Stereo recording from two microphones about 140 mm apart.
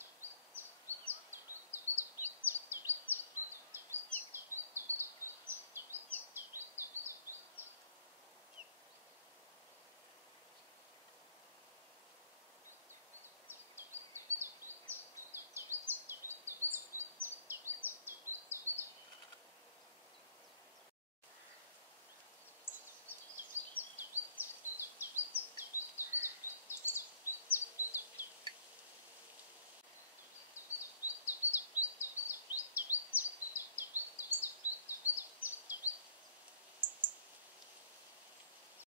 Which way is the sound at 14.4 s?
15° right (ahead or behind).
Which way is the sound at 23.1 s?
15° right (ahead or behind).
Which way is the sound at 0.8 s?
15° right (ahead or behind).